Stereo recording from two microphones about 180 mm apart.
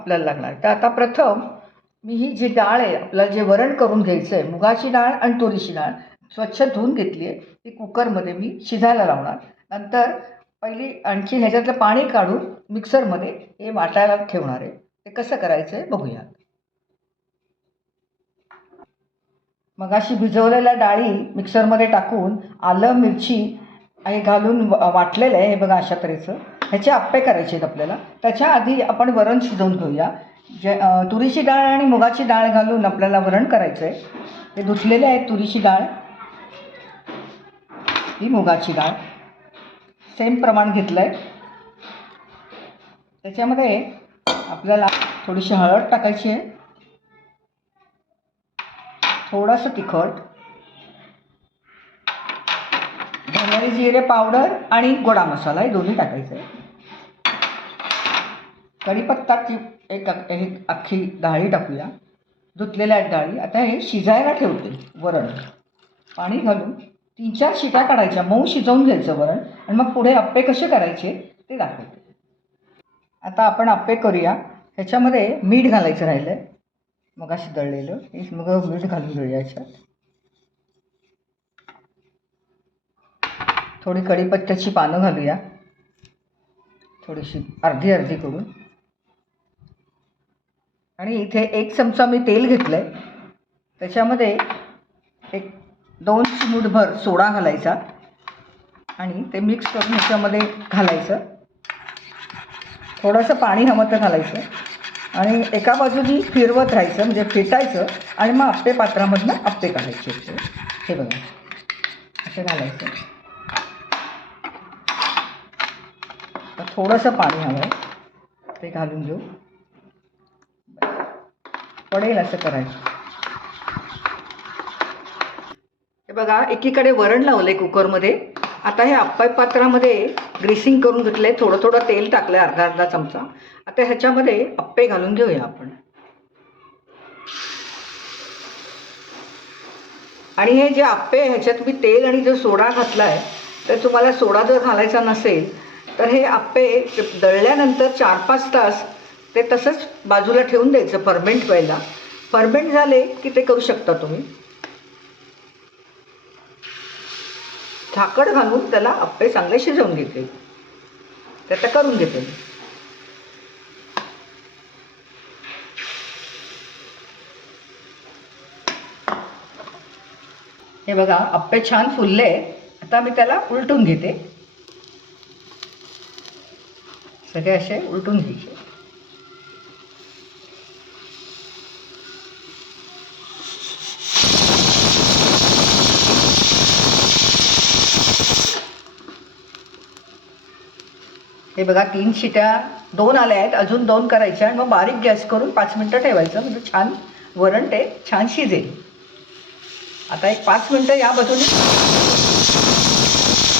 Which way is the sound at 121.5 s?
15° left (ahead or behind).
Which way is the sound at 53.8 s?
30° left (ahead or behind).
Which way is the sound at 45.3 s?
35° left (ahead or behind).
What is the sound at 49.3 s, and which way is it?
A woman's voice, 30° left (ahead or behind).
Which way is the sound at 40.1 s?
35° left (ahead or behind).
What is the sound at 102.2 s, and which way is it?
Pant, 10° left (ahead or behind).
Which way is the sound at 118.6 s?
15° left (ahead or behind).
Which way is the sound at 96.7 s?
10° left (ahead or behind).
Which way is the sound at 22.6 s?
15° left (ahead or behind).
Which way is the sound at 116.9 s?
10° left (ahead or behind).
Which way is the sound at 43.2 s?
35° left (ahead or behind).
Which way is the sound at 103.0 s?
10° left (ahead or behind).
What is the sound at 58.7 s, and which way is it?
A woman's voice, 40° left (ahead or behind).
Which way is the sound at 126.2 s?
60° left (ahead or behind).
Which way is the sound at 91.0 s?
15° left (ahead or behind).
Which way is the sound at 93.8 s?
10° left (ahead or behind).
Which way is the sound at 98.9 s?
5° left (ahead or behind).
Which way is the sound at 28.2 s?
30° left (ahead or behind).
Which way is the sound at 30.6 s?
15° left (ahead or behind).